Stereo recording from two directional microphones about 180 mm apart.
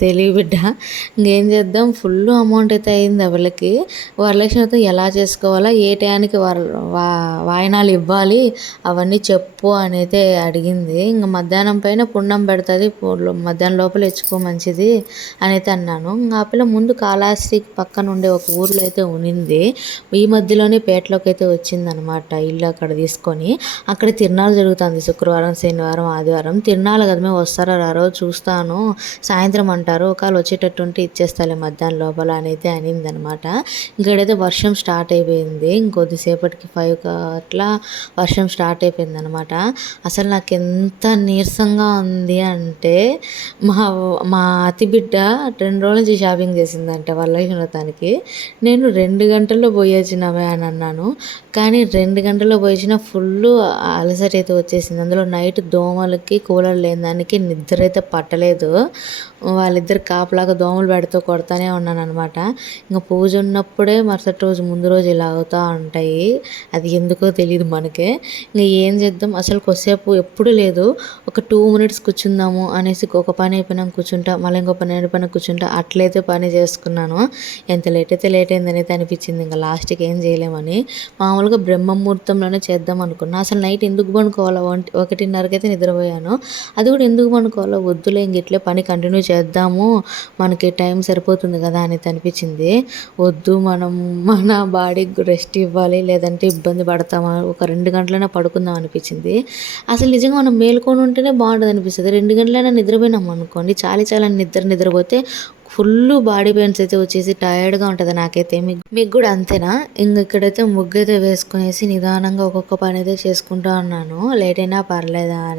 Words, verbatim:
తెలివి బిడ్డ ఇంకేం చేద్దాం, ఫుల్ అమౌంట్ అయితే అయింది వాళ్ళకి. వరలక్ష్మి అయితే ఎలా చేసుకోవాలా, ఏ టయానికి వా వాయినాలు ఇవ్వాలి అవన్నీ చెప్పు అని అయితే అడిగింది. ఇంకా మధ్యాహ్నం పైన పుణ్యం పెడుతుంది, మధ్యాహ్నం లోపల ఇచ్చుకో మంచిది అని అయితే అన్నాను. ఇంకా ఆ పిల్ల ముందు కాళహస్తి పక్కన ఉండే ఒక ఊర్లో అయితే ఉనింది, ఈ మధ్యలోనే పేటలోకి అయితే వచ్చిందనమాట ఇల్లు అక్కడ తీసుకొని. అక్కడ తిరునాళ్ళు జరుగుతుంది శుక్రవారం, శనివారం, ఆదివారం. తిరునాళ్ళు కదా మేము వస్తారో రారో చూస్తాను, సాయంత్రం అంటారు, ఒకవేళ వచ్చేటట్టు ఉంటే ఇచ్చేస్తాలే మధ్యాహ్నం లోపల అని అయితే అనిందనమాట. ఇక్కడైతే వర్షం స్టార్ట్ అయిపోయింది, ఇంకొద్దిసేపటికి ఫైవ్ అట్లా వర్షం స్టార్ట్ అయిపోయింది అనమాట. అసలు నాకు ఎంత నీరసంగా ఉంది అంటే, మా మా అతి బిడ్డ రెండు రోజుల నుంచి షాపింగ్ చేసిందంట వరలక్ష్మి వ్రతానికి. నేను రెండు గంటల్లో పోయొచ్చినవే అని అన్నాను, కానీ రెండు గంటల్లో పోయించిన ఫుల్ అలసట అయితే వచ్చేసింది. అందులో నైట్ దోమలకి కూలర్ లేని దానికి నిద్ర అయితే పట్టలేదు. వాళ్ళిద్దరు కాపలాగా దోమలు పెడుతూ కొడతానే ఉన్నాను అనమాట. ఇంకా పూజ ఉన్నప్పుడే మరుసటి రోజు ముందు రోజు ఇలా అవుతూ ఉంటాయి, అది ఎందుకో తెలియదు మనకే. ఇంకా ఏం చేద్దాం, అసలు కొద్దిసేపు ఎప్పుడు లేదు, ఒక టూ మినిట్స్ కూర్చుందాము అనేసి ఒక పని అయిపోయినా కూర్చుంటా, మళ్ళీ ఇంకో పని అయిపోయినా కూర్చుంటా, అట్లయితే పని చేసుకున్నాను. ఎంత లేట్ అయితే లేట్ అయిందని అయితే అనిపించింది. ఇంకా లాస్ట్కి ఏం చేయలేమని మామూలుగా బ్రహ్మముహూర్తంలోనే చేద్దాం అనుకున్నా. అసలు నైట్ ఎందుకు పనుకోవాలో, ఒకటిన్నరకి అయితే నిద్రపోయాను. అది కూడా ఎందుకు పనుకోవాలో, వద్దులే ఇంక ఇట్లే పని కంటిన్యూ చేద్దాము, మనకి టైం సరిపోతుంది కదా అని అనిపించింది. వద్దు, మనం మన బాడీకి రెస్ట్ ఇవ్వాలి, లేదంటే ఇబ్బంది పడతామా, ఒక రెండు గంటలైనా పడుకుందాం అనిపించింది. అసలు నిజంగా మనం మేలుకొని ఉంటేనే బాగుంటుంది అనిపిస్తుంది. రెండు గంటలైనా నిద్రపోయినాం అనుకోండి, చాలా చాలా నిద్ర నిద్రపోతే ఫుల్ బాడీ పెయిన్స్ అయితే వచ్చేసి టయర్డ్గా ఉంటుంది నాకైతే. మీకు మీకు కూడా అంతేనా? ఇంక ఇక్కడైతే ముగ్గు అయితే వేసుకునేసి నిదానంగా ఒక్కొక్క పని అయితే చేసుకుంటూ ఉన్నాను, లేట్ అయినా పర్లేదా అని.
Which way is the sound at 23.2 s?
30° right (ahead or behind).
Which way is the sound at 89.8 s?
30° right (ahead or behind).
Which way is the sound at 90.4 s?
40° right (ahead or behind).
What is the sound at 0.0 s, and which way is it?
Speech, 40° right (ahead or behind).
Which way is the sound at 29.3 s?
40° right (ahead or behind).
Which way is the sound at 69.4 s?
35° right (ahead or behind).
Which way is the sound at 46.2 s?
25° right (ahead or behind).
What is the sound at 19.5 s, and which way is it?
Speech, 40° right (ahead or behind).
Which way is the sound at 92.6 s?
35° right (ahead or behind).